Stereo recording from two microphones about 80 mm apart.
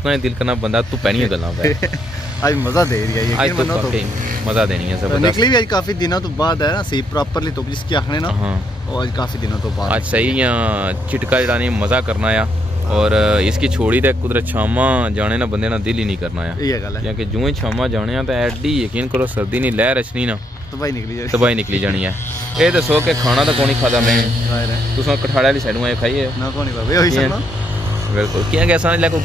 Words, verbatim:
दिल करना बंदा धुप्पै नहीं गल्लां पै आज मजा दे रही है आज तो मजा देनी है सब निकली भी आज काफी दिनों तो बाद है ना सही प्रॉपरली तो जिसकी आखने ना हाँ और आज काफी दिनों तो बाद आज सही यहाँ चिटका जड़ा नहीं मजा करना या और इसकी छोड़ी दे कुदरत छामा जाने ना बंदे ना दिल ही नहीं करना या ये गल है क्योंकि जो ही छामा जाने तो एडी यकीन करो सर्दी नहीं लहर अचनी ना तबाही निकली जानी तबाही निकली जानी है ये दसो कि खाना तो कौन खाता मैं तुम कठाड़े वाली साइड में खाइए ना कौन बिल्कुल क्या कैसा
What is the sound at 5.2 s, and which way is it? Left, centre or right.
Speech, left.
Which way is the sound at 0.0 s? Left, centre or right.
Centre.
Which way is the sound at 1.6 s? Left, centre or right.
Left.